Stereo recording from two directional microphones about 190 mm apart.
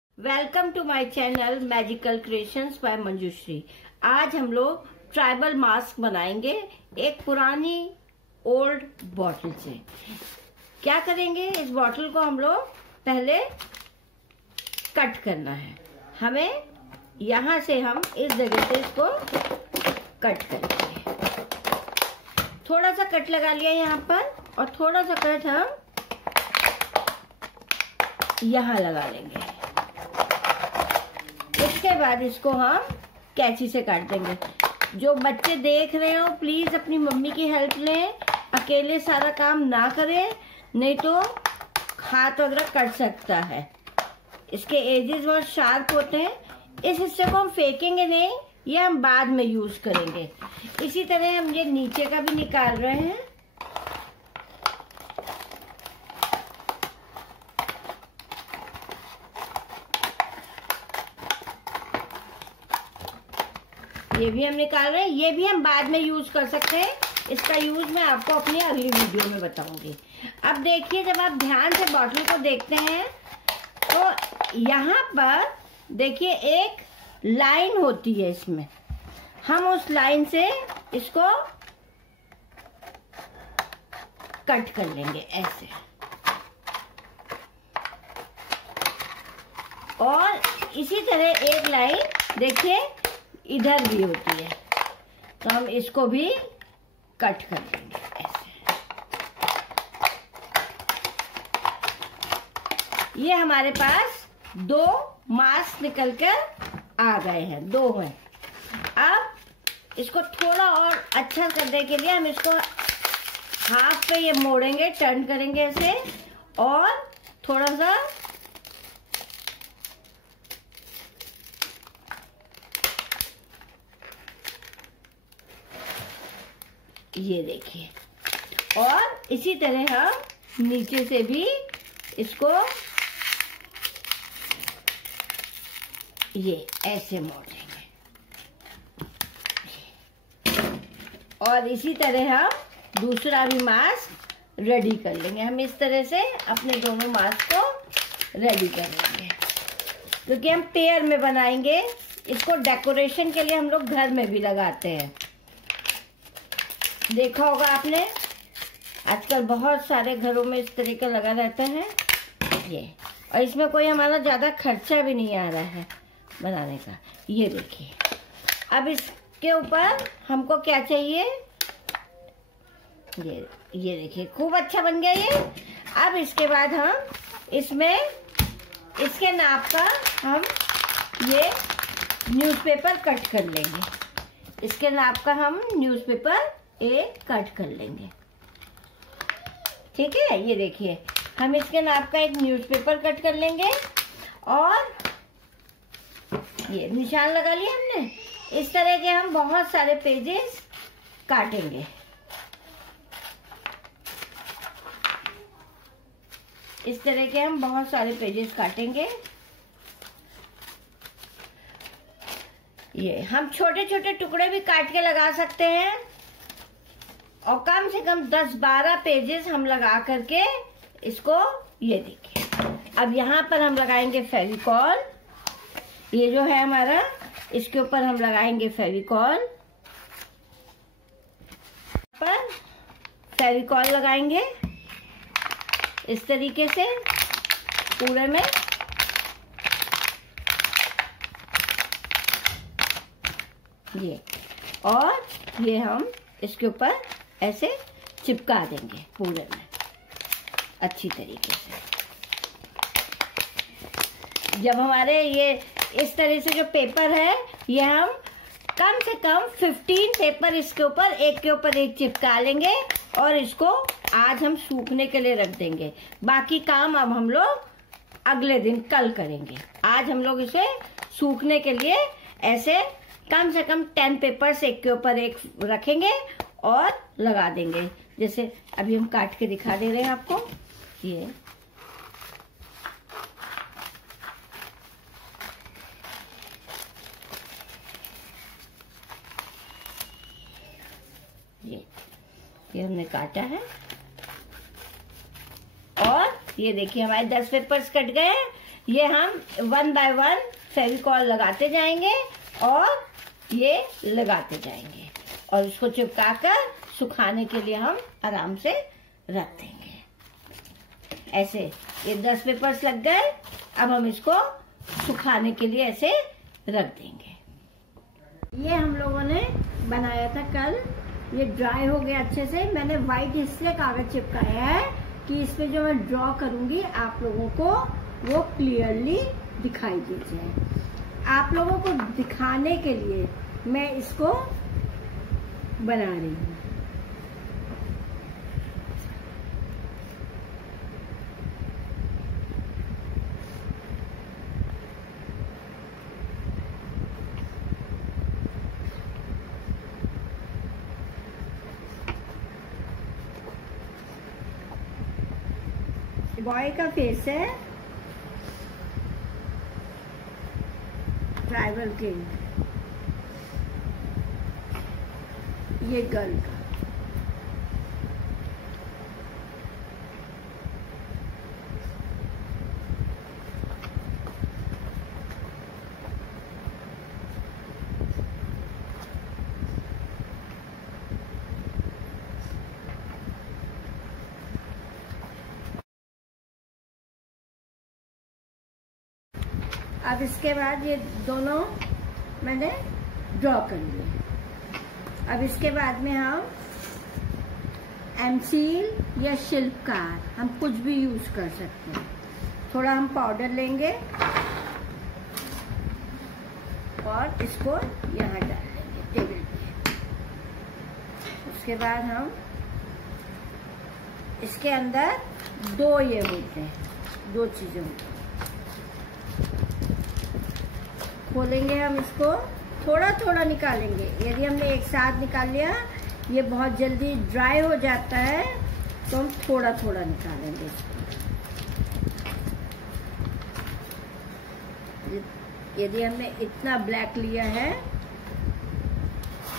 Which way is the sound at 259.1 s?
30° left (ahead or behind).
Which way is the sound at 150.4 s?
40° left (ahead or behind).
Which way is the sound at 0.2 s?
35° left (ahead or behind).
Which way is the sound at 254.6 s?
35° left (ahead or behind).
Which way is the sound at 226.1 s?
35° left (ahead or behind).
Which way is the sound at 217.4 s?
40° left (ahead or behind).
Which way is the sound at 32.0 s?
25° left (ahead or behind).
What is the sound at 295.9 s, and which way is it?
Speech, 35° left (ahead or behind).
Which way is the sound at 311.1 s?
40° left (ahead or behind).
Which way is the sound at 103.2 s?
35° left (ahead or behind).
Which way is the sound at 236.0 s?
30° left (ahead or behind).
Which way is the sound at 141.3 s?
30° left (ahead or behind).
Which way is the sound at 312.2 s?
35° left (ahead or behind).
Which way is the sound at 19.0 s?
30° left (ahead or behind).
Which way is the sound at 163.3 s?
35° left (ahead or behind).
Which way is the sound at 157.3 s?
35° left (ahead or behind).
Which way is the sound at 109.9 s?
35° left (ahead or behind).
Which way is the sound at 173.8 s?
30° left (ahead or behind).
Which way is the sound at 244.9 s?
20° left (ahead or behind).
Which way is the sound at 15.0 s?
35° left (ahead or behind).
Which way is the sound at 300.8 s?
35° left (ahead or behind).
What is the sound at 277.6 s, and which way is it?
Speech, 35° left (ahead or behind).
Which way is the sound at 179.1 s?
35° left (ahead or behind).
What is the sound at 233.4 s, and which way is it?
Speech, 35° left (ahead or behind).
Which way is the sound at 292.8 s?
40° left (ahead or behind).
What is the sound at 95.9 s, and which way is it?
Speech, 35° left (ahead or behind).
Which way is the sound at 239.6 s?
Centre (ahead or behind).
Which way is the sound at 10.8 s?
35° left (ahead or behind).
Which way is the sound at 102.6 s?
15° left (ahead or behind).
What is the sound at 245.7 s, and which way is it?
Speech, 30° left (ahead or behind).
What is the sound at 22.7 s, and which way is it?
A woman's voice, 35° left (ahead or behind).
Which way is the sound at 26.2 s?
10° left (ahead or behind).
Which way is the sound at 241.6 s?
55° left (ahead or behind).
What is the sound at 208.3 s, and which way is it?
Speech, 30° left (ahead or behind).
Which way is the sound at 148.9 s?
30° left (ahead or behind).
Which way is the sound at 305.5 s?
35° left (ahead or behind).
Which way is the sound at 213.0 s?
40° left (ahead or behind).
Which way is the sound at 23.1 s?
35° left (ahead or behind).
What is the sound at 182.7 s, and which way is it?
A woman's voice, 30° left (ahead or behind).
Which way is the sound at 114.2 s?
35° left (ahead or behind).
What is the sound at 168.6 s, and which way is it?
A woman's voice, 35° left (ahead or behind).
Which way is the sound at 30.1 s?
10° left (ahead or behind).